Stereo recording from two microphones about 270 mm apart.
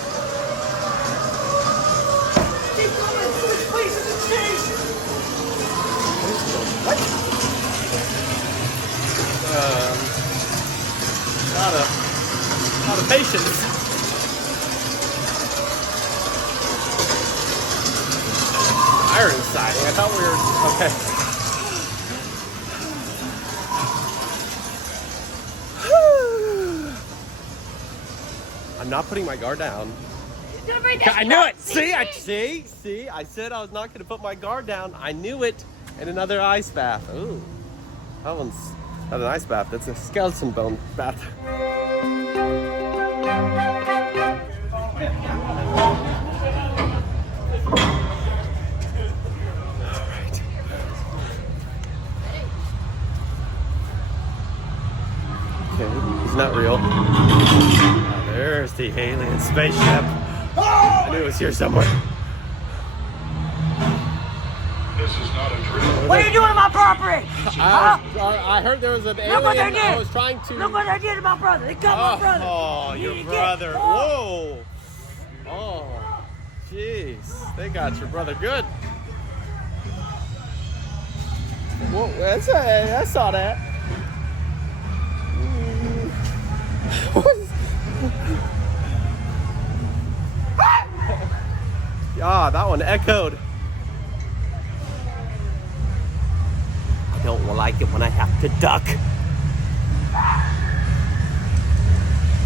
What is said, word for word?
What? Um, not a, not a patience. Iron siding. I thought we were okay. I'm not putting my guard down. I knew it. See, I see, see. I said I was not going to put my guard down. I knew it. And another ice bath. Ooh, that one's not an ice bath. That's a skeleton bone bath. All right. Okay, he's not real. Oh, there's the alien spaceship. I knew it was here somewhere. This is not a drill. What are you doing on my property? I, huh? I heard there was an alien. Look what they did. I was trying to. Look what they did to my brother. They cut oh, my brother. Oh, you your brother. Whoa. Oh, jeez. They got your brother good. Whoa, that's a, I saw that. Ah, that one echoed. I don't like it when I have to duck.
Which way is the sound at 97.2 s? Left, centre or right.
Centre.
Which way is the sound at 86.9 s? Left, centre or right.
Centre.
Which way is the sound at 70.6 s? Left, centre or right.
Centre.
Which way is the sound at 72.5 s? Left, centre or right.
Centre.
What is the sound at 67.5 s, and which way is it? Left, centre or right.
Speech, right.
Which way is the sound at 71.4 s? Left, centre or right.
Right.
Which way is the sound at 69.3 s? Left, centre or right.
Centre.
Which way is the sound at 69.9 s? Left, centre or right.
Centre.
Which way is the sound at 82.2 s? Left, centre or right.
Centre.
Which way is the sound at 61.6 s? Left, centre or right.
Centre.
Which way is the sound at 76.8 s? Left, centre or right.
Centre.